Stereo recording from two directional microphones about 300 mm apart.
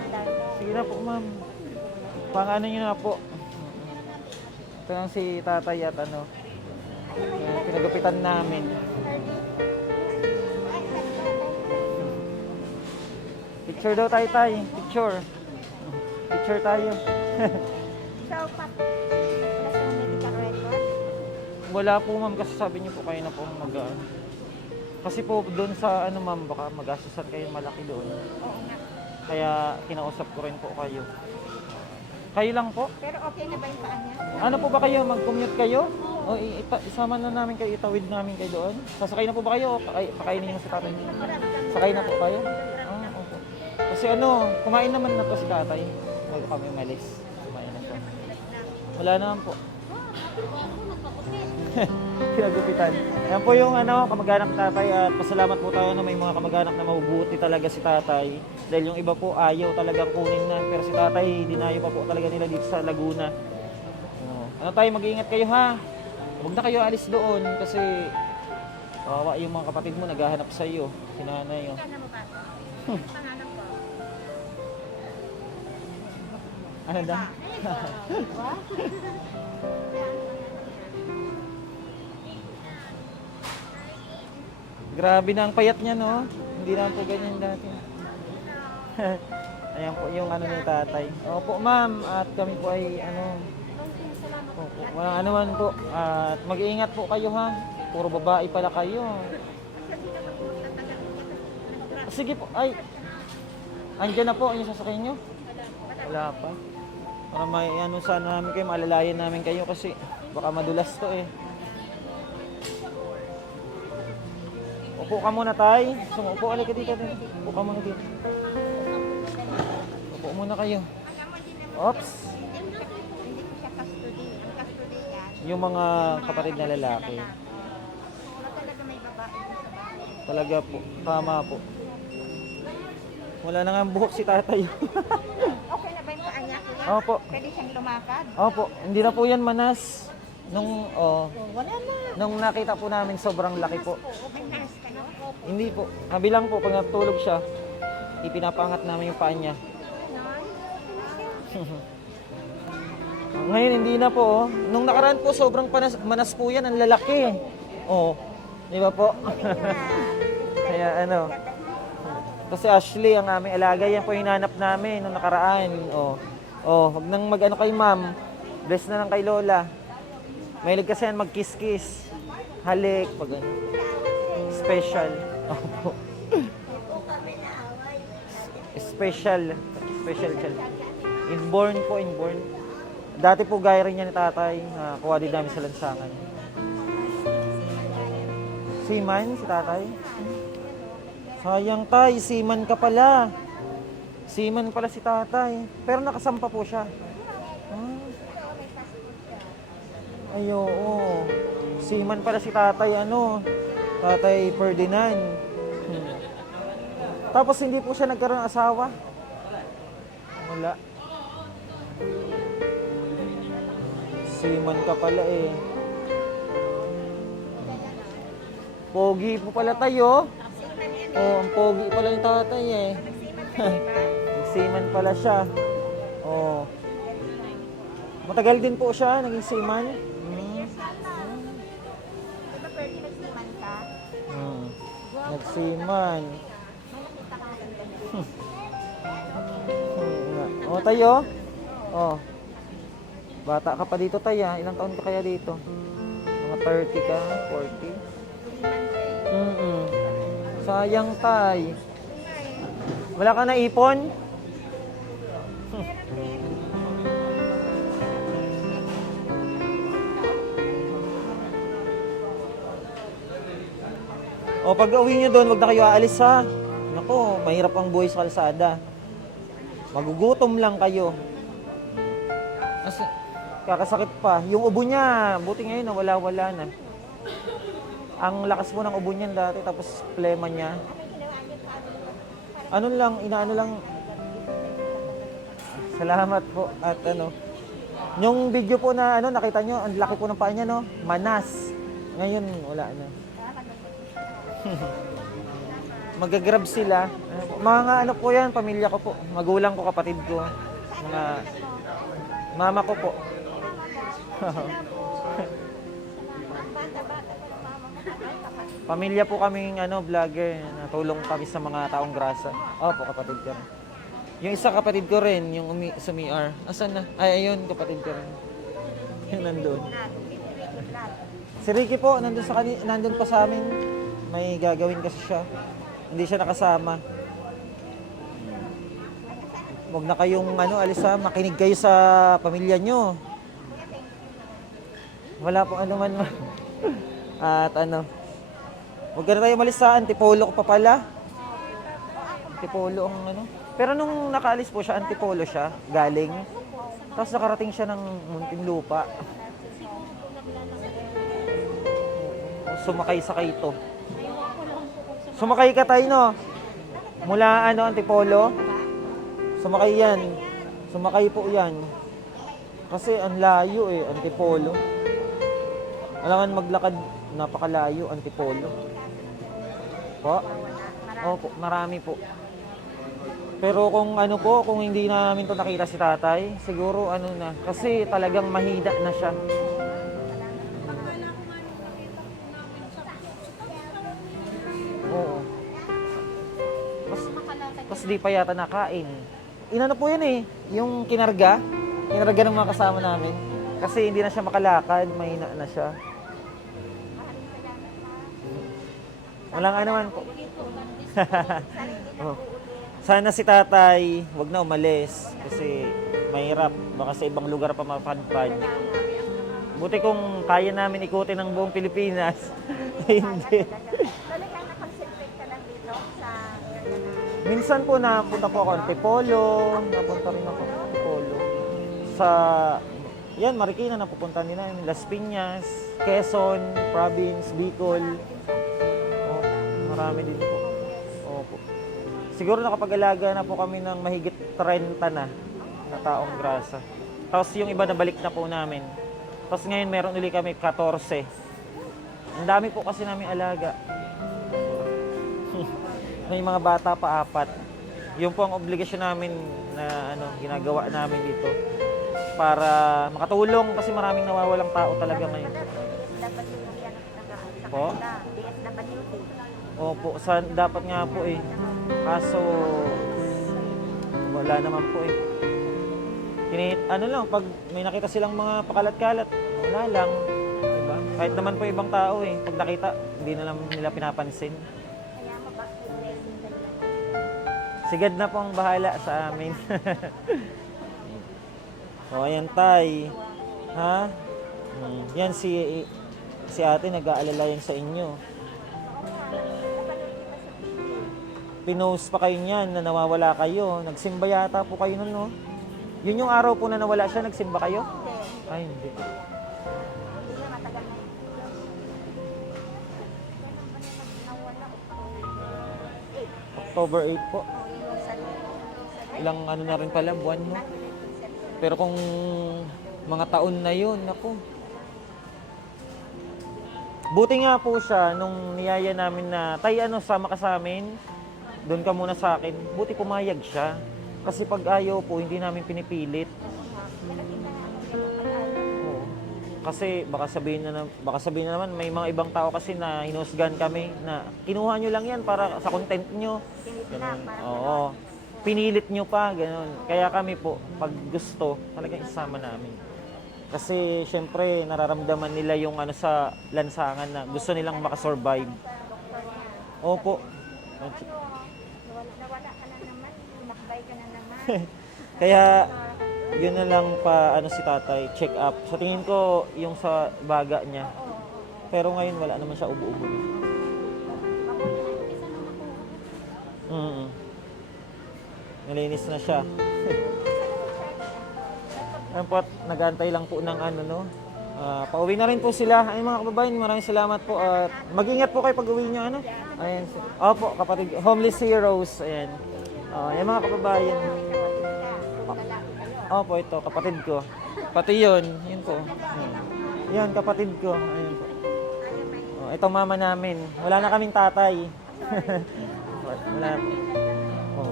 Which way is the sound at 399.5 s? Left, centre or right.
Centre.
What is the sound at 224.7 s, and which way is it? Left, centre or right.
Speech, centre.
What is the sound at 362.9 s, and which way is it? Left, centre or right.
Speech, centre.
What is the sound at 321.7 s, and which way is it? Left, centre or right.
A woman's voice, centre.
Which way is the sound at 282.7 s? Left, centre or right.
Centre.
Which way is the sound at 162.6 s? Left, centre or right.
Left.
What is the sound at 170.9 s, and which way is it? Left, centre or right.
Speech, centre.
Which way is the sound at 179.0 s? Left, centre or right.
Centre.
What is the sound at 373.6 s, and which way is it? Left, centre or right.
Speech, centre.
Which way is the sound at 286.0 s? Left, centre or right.
Centre.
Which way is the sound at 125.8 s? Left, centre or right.
Left.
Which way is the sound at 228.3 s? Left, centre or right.
Centre.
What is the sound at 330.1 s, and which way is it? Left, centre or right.
Speech, right.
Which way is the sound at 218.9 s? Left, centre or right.
Centre.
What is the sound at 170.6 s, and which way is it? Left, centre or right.
Speech, left.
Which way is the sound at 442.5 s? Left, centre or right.
Centre.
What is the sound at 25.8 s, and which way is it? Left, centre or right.
A woman's voice, centre.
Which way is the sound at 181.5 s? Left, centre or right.
Centre.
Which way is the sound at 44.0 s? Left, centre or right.
Left.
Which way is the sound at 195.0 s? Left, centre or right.
Centre.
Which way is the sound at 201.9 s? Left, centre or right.
Centre.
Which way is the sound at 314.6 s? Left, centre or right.
Left.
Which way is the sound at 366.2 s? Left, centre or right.
Centre.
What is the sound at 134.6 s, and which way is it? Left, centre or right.
Speech, centre.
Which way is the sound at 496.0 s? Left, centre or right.
Centre.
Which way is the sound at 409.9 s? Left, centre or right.
Centre.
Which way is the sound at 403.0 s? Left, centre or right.
Right.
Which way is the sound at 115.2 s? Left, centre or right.
Centre.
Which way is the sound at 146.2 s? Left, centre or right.
Centre.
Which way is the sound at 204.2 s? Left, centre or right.
Right.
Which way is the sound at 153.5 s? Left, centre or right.
Centre.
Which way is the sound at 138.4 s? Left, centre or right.
Centre.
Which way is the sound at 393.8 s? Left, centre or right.
Centre.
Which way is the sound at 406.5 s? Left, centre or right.
Centre.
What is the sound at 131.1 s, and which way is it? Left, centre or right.
Speech, centre.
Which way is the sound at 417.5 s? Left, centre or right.
Centre.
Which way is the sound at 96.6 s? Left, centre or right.
Centre.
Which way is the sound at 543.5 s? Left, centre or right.
Centre.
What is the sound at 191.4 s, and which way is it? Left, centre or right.
Speech, centre.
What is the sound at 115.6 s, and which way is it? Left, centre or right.
Speech, centre.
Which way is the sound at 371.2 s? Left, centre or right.
Centre.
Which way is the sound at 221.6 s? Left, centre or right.
Centre.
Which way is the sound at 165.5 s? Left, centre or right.
Left.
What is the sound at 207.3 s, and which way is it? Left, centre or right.
A woman's voice, centre.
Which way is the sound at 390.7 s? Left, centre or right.
Centre.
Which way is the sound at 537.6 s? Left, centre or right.
Centre.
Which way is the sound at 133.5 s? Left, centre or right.
Right.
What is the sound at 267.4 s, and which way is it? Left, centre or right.
Speech, right.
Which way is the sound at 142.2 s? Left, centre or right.
Centre.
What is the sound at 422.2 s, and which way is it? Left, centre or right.
Speech, centre.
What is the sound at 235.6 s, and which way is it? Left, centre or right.
Speech, centre.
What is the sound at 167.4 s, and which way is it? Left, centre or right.
Speech, centre.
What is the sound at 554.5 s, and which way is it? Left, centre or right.
Speech, centre.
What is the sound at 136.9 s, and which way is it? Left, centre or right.
Speech, centre.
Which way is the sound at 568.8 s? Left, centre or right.
Right.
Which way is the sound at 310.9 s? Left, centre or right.
Centre.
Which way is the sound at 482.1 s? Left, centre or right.
Right.